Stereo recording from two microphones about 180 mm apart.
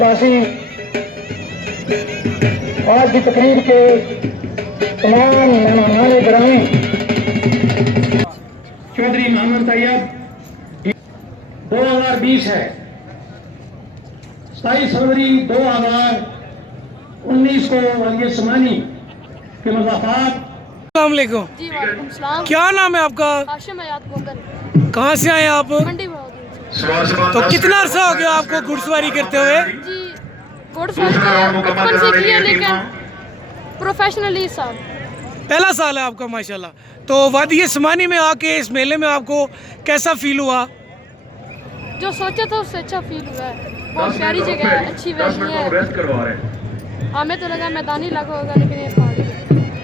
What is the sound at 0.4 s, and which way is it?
Music, 55° right (ahead or behind).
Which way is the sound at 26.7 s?
20° right (ahead or behind).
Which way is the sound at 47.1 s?
5° left (ahead or behind).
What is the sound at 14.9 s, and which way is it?
A man's voice, 55° right (ahead or behind).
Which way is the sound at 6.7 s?
55° right (ahead or behind).